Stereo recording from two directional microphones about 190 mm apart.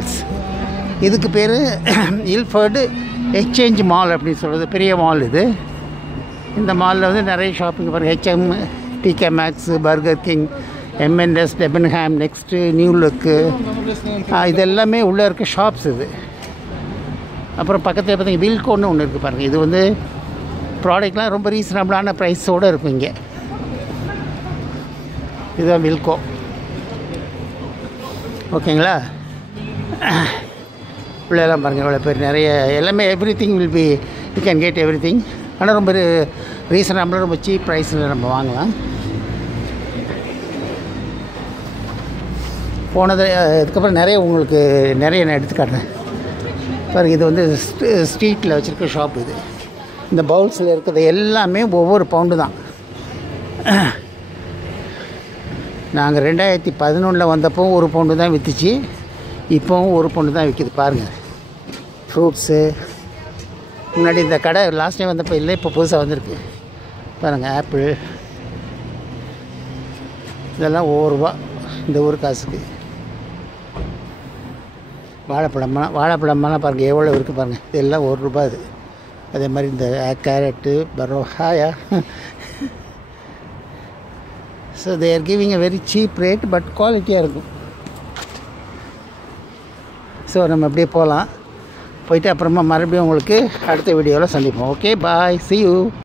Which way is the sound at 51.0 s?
Centre (ahead or behind).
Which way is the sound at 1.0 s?
15° left (ahead or behind).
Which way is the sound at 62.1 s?
20° left (ahead or behind).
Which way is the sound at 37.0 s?
5° right (ahead or behind).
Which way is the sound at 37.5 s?
10° left (ahead or behind).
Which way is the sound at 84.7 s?
Centre (ahead or behind).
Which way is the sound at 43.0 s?
10° left (ahead or behind).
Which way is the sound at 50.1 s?
20° right (ahead or behind).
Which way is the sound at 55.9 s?
10° left (ahead or behind).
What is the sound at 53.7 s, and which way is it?
Speech, 10° left (ahead or behind).